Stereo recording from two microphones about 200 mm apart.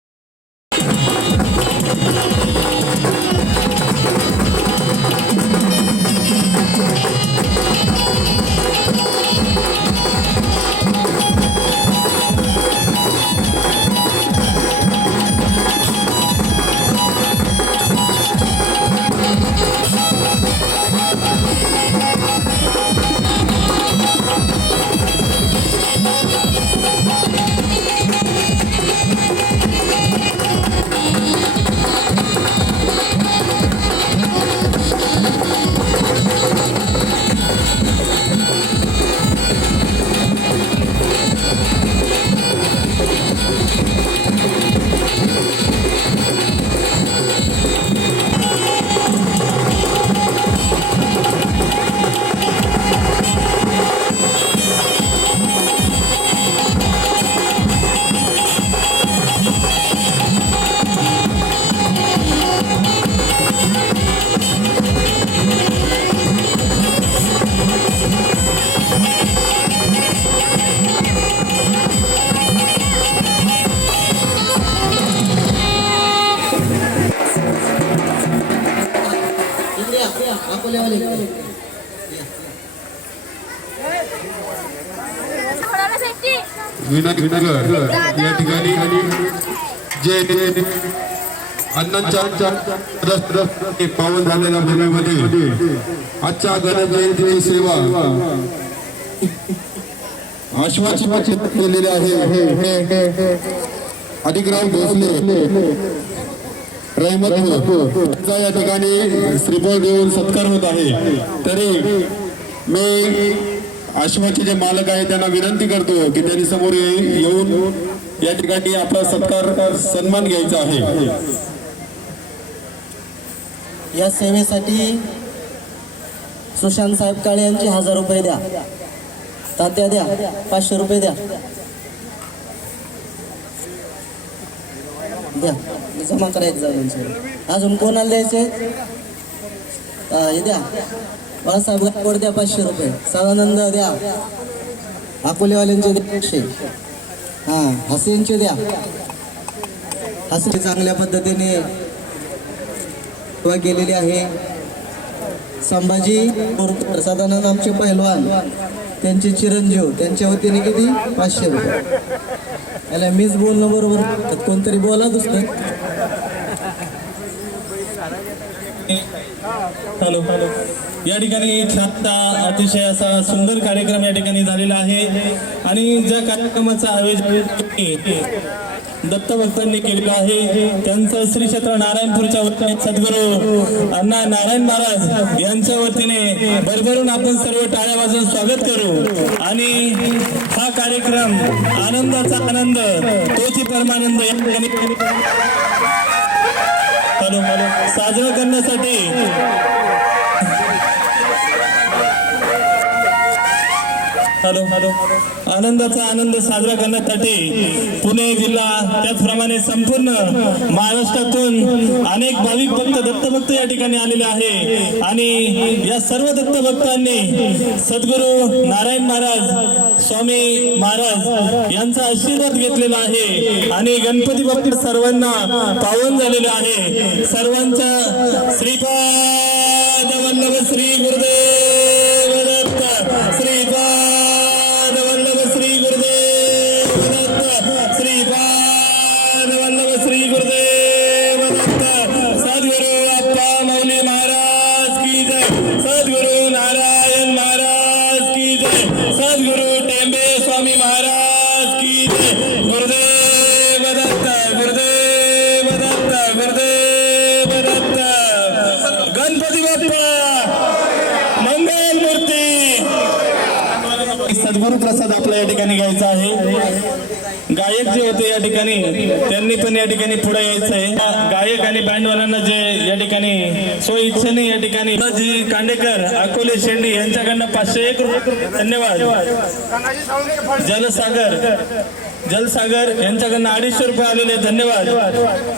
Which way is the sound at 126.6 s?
35° left (ahead or behind).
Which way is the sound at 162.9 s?
55° left (ahead or behind).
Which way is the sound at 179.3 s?
50° left (ahead or behind).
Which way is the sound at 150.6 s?
55° left (ahead or behind).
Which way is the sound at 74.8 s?
5° left (ahead or behind).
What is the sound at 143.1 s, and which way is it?
A man's voice, 50° left (ahead or behind).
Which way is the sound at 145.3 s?
35° left (ahead or behind).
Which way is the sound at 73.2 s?
35° left (ahead or behind).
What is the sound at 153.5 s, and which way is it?
Speech, 55° left (ahead or behind).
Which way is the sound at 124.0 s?
35° left (ahead or behind).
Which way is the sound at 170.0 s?
55° left (ahead or behind).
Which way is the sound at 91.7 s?
5° left (ahead or behind).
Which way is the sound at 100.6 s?
30° left (ahead or behind).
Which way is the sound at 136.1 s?
40° left (ahead or behind).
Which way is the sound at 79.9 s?
30° left (ahead or behind).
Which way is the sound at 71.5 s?
35° left (ahead or behind).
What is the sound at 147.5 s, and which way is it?
A man's voice, 30° left (ahead or behind).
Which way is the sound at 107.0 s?
20° left (ahead or behind).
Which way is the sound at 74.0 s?
20° left (ahead or behind).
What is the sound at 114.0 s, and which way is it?
A man's voice, 40° left (ahead or behind).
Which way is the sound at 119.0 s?
35° left (ahead or behind).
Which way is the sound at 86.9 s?
Centre (ahead or behind).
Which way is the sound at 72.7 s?
35° left (ahead or behind).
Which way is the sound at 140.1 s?
45° left (ahead or behind).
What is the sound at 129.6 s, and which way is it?
A man's voice, 35° left (ahead or behind).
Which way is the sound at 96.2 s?
10° left (ahead or behind).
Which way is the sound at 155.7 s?
55° left (ahead or behind).